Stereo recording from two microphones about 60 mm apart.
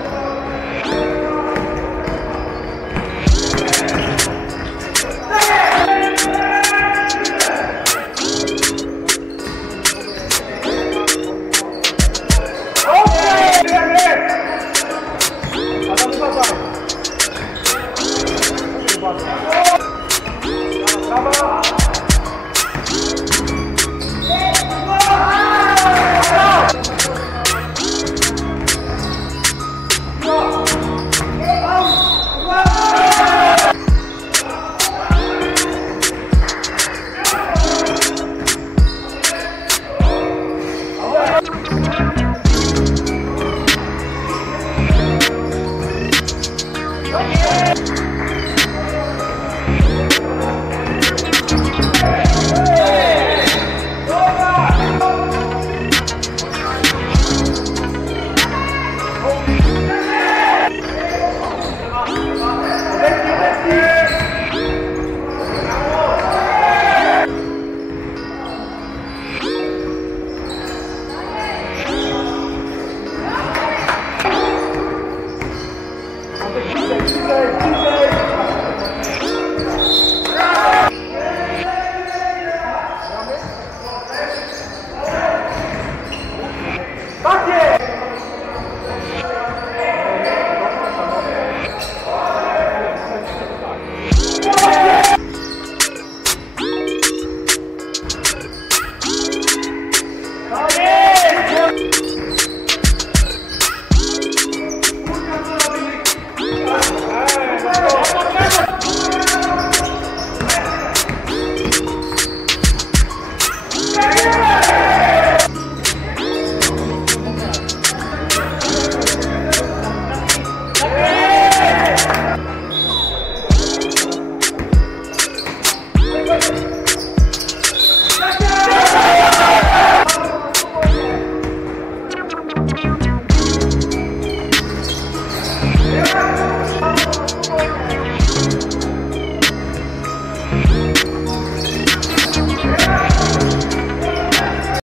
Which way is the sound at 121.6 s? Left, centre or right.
Right.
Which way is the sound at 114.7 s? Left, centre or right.
Centre.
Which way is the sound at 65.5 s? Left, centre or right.
Centre.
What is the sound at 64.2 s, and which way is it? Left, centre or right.
Music, centre.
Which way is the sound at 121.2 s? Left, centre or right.
Right.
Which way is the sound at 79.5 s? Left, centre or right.
Right.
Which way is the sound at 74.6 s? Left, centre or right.
Centre.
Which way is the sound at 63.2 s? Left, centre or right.
Centre.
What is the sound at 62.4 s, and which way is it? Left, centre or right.
Basketball bounce, right.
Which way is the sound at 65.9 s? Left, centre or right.
Right.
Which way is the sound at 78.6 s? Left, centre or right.
Centre.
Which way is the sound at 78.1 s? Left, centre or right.
Centre.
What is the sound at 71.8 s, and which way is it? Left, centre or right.
Music, centre.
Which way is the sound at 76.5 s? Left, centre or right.
Centre.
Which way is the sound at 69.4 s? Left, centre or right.
Centre.